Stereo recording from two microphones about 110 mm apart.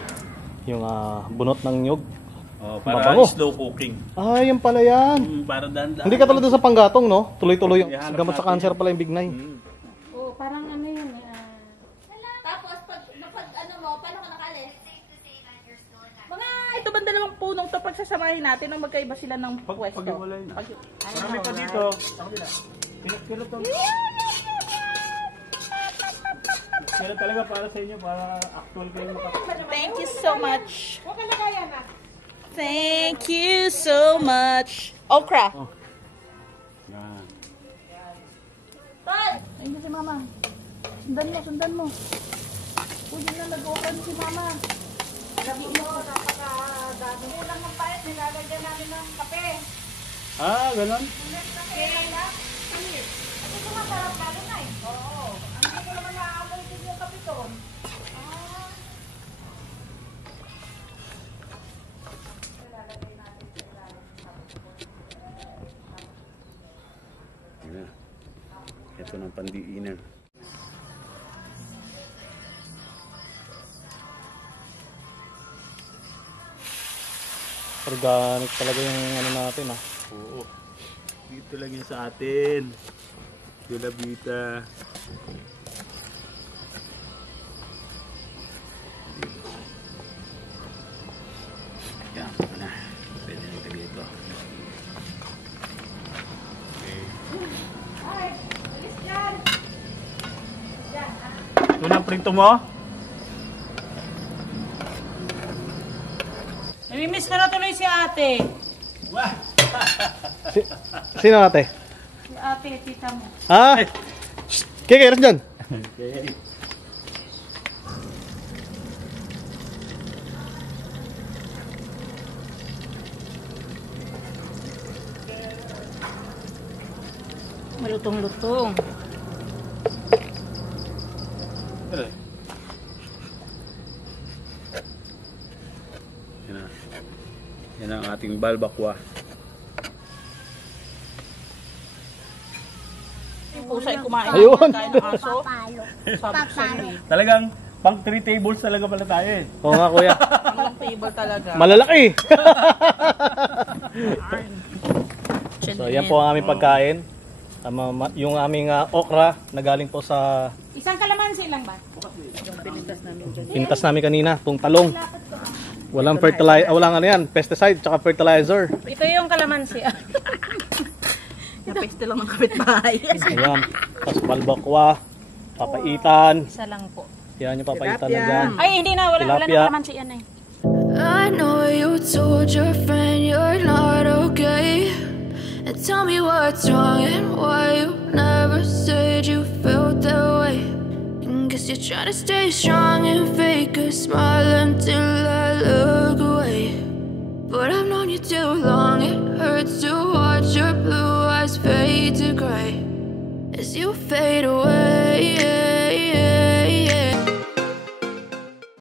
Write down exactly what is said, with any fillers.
Yung uh, bunot ng nyug. Oh, para mabango. Slow cooking. Ah, yan pala yan. Mm, para dandan. Hindi ka tulad sa panggatong, no? Tuloy-tuloy yung gamot sa cancer pala yung bignay. Mm. Oh, parang ano yun eh. Uh... Tapos, pag, pag ano mo, paano ka nakalis? Mga ito banda namang punong to pagsasamahin natin nang magkaiba sila ng pag, pwesto. Pag-iwalay na. Pag, marami pa dito. Kilo to. Kilo talaga para sa inyo, para actual kayo makapagod. Thank you so much. Huwag ka lagayan na. Thank you so much. Okra. Oh. Yan. Tay! Ayun si mama. Sundan mo, sundan mo. Pwede na nag-okra si mama. Lagi mo, napaka-dami mo lang ng pahit. Nilalagyan namin ng kape. Ah, ganun? Kape na. Ano ito masarap lalo na eh? Oo. Ano ko naman naaamoy din yung kape doon. Ito ng pandiinan. Organic talaga yung ano natin ah. Oo. Dito lang yun sa atin. Gulabita. Yan. Ito na. Pwede nang tabi ito. Ito na prito mo? Namimiss ko na tuloy si ate. si, sino ate? Si ate, tita mo. Ha? Kaya kaya dyan? Okay. Malutong-lutong. Yan, yan ang ating balbakwa. Yung pusa ay kumain. Ayun. Kain ng aso. Talagang pang three tables talaga pala tayo eh. Oo nga kuya. Pang table talaga. Malalaki. So yan po ang aming pagkain. Um, yung aming uh, okra na galing po sa... Isang kalamansi lang ba? Yung pinitas namin dyan. Pinitas namin kanina, itong talong. Walang fertilizer, ah, walang ano yan, pesticide, tsaka fertilizer. Ito yung kalamansi. Napeste lang ng kapitbahay. Ayan, tapos balbakwa, papaitan. Isa lang po. Yan yung papaitan na dyan. Ay, hindi na, wala, wala na kalamansi yan eh. I know you told your friend you're not okay. And tell me what's wrong and why you never said you felt that way. And guess you're trying to stay strong and fake a smile until I look away. But I've known you too long, it hurts to watch your blue eyes fade to gray as you fade away.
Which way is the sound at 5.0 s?
15° left (ahead or behind).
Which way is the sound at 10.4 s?
30° left (ahead or behind).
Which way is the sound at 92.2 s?
15° right (ahead or behind).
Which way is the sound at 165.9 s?
15° left (ahead or behind).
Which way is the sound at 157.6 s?
5° right (ahead or behind).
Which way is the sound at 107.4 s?
10° left (ahead or behind).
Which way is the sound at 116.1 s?
15° right (ahead or behind).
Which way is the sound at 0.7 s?
10° left (ahead or behind).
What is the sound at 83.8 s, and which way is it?
Speech, 5° right (ahead or behind).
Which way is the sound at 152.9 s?
10° left (ahead or behind).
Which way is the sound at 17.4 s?
20° right (ahead or behind).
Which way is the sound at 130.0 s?
5° left (ahead or behind).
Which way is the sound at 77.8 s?
10° left (ahead or behind).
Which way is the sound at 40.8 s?
15° left (ahead or behind).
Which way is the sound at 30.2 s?
15° left (ahead or behind).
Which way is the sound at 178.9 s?
5° right (ahead or behind).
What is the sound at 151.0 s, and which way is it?
Speech, 20° left (ahead or behind).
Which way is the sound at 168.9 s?
15° right (ahead or behind).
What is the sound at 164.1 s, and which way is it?
Speech, 10° left (ahead or behind).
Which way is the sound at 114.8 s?
5° right (ahead or behind).